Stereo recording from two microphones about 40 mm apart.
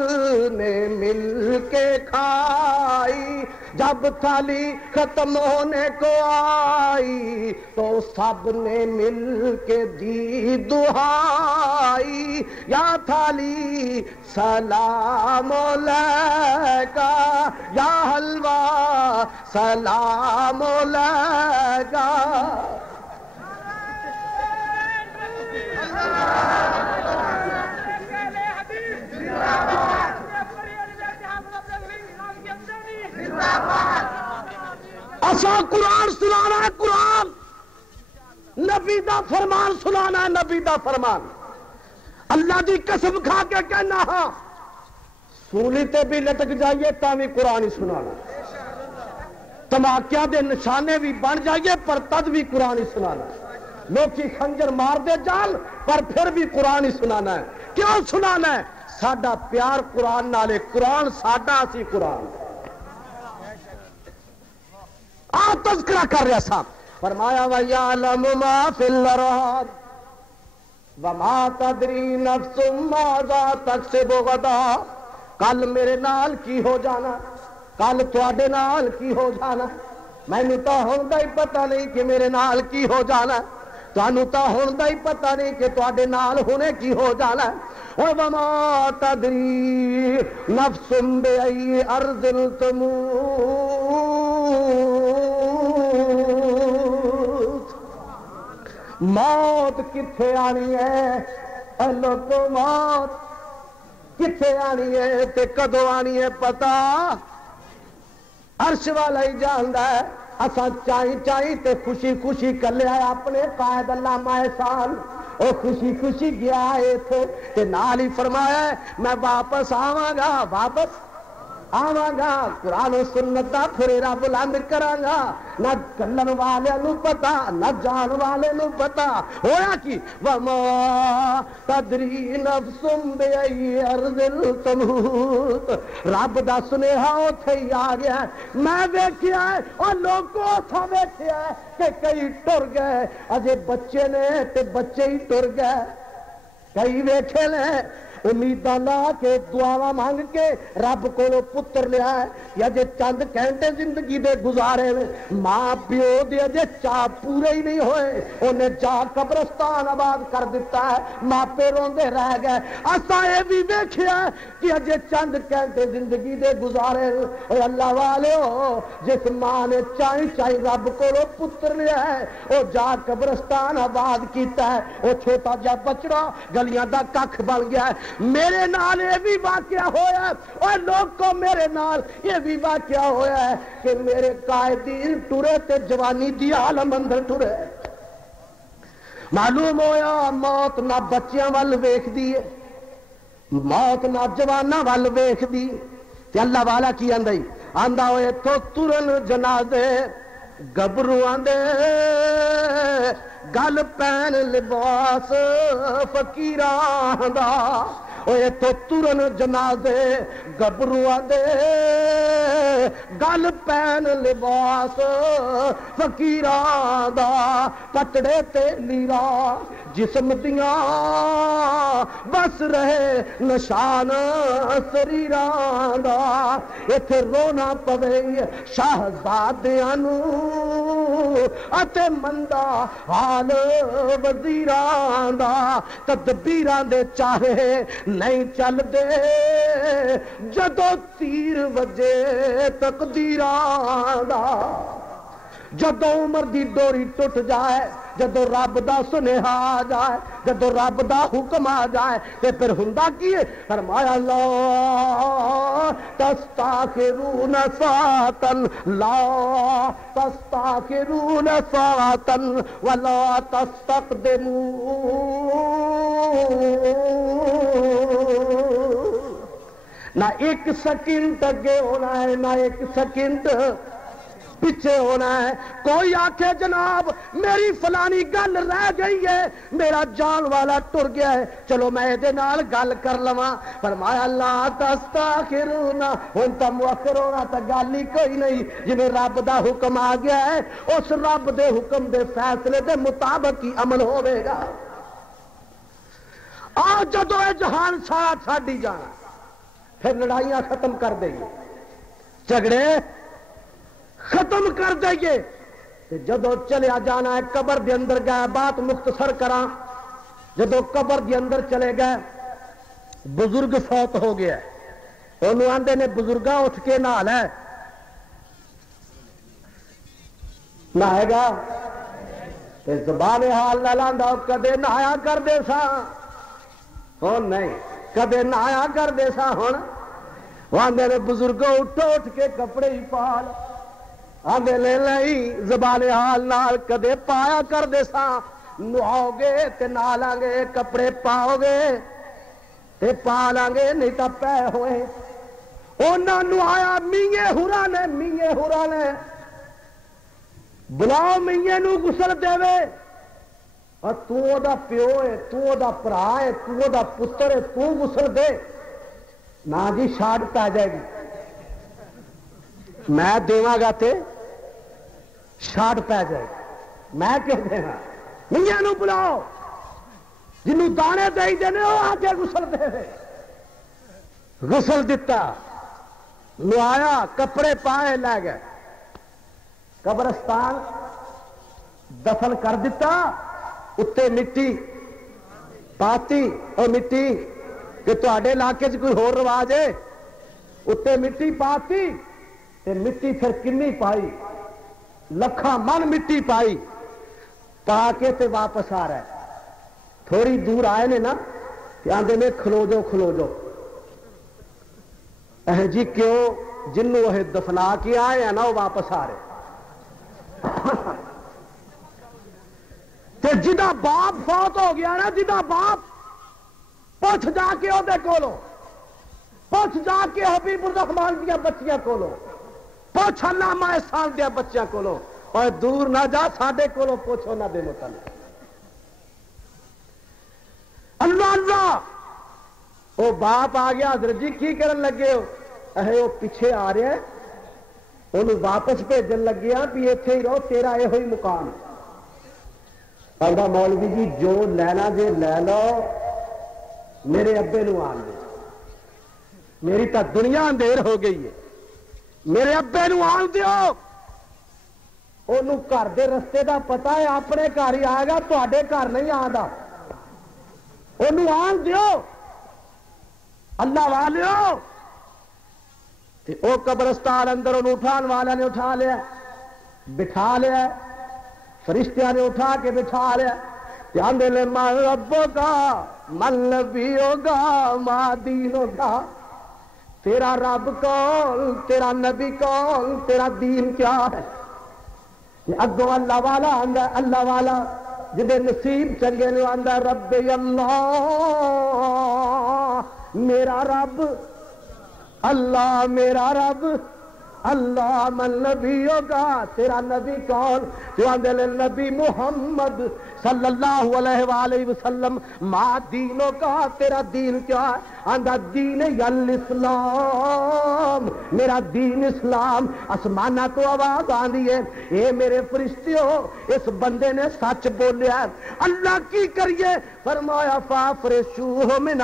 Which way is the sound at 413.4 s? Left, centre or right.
Centre.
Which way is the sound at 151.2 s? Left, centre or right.
Left.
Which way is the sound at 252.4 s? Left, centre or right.
Left.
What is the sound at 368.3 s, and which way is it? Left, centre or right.
A man's voice, centre.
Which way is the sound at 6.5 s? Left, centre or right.
Left.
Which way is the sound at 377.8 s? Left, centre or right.
Centre.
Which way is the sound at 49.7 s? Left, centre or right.
Left.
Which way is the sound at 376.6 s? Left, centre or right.
Centre.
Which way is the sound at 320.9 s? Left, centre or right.
Left.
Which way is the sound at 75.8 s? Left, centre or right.
Left.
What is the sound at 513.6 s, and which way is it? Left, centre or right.
A man's voice, left.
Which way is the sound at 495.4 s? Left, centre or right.
Left.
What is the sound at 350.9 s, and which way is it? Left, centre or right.
A man's voice, centre.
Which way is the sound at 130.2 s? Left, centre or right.
Left.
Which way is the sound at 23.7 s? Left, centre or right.
Left.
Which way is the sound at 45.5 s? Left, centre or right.
Left.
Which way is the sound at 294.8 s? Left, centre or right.
Left.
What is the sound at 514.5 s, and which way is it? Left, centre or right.
A man's voice, left.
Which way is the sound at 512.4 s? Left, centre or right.
Centre.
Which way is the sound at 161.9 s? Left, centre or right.
Centre.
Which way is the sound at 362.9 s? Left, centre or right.
Left.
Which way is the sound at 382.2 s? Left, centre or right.
Left.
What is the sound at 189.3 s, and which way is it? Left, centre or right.
A man's voice, left.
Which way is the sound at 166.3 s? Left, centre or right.
Left.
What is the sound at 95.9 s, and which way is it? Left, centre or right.
Music, left.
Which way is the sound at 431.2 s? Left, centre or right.
Left.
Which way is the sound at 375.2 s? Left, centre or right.
Left.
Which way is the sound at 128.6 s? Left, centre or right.
Centre.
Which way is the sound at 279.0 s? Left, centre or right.
Left.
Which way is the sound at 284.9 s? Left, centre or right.
Left.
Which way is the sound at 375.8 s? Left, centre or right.
Centre.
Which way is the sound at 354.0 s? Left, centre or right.
Left.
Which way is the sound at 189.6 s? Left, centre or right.
Left.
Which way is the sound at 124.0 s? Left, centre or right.
Left.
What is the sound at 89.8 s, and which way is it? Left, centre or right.
A man's voice, left.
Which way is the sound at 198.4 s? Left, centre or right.
Left.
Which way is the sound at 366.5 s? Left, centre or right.
Left.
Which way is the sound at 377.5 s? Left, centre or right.
Centre.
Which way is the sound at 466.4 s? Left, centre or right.
Centre.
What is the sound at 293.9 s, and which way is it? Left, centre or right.
A man's voice, left.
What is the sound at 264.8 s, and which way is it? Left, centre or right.
Music, left.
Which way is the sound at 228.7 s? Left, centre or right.
Centre.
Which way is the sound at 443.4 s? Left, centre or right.
Left.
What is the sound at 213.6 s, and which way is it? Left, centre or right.
Music, left.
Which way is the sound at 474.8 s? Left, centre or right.
Left.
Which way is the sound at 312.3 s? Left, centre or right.
Left.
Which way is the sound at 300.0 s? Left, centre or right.
Left.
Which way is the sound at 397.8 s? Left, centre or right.
Centre.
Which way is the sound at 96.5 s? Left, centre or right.
Left.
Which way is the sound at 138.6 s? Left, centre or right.
Centre.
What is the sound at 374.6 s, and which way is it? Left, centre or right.
A man's voice, centre.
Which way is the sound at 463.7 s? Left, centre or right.
Centre.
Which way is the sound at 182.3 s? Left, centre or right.
Centre.